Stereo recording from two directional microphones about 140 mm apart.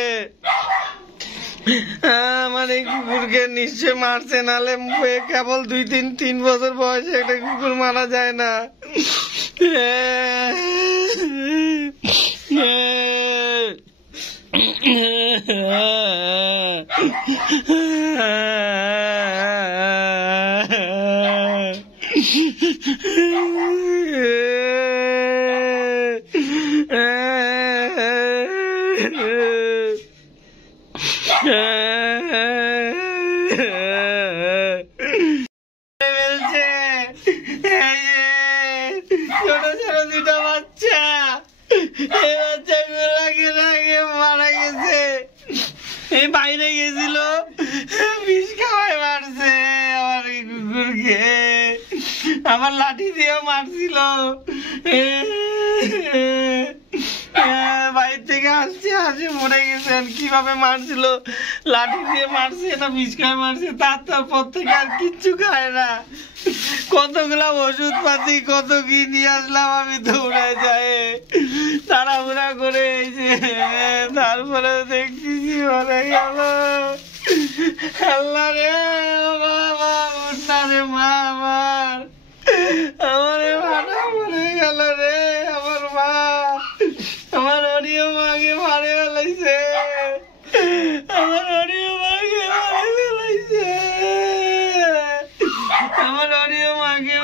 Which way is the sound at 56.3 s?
15° left (ahead or behind).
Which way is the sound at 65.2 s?
10° left (ahead or behind).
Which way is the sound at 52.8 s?
10° left (ahead or behind).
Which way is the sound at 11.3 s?
15° right (ahead or behind).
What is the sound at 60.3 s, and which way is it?
A man's voice, 10° left (ahead or behind).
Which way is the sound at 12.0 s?
60° right (ahead or behind).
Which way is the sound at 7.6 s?
15° right (ahead or behind).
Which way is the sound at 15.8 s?
45° right (ahead or behind).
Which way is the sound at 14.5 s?
85° right.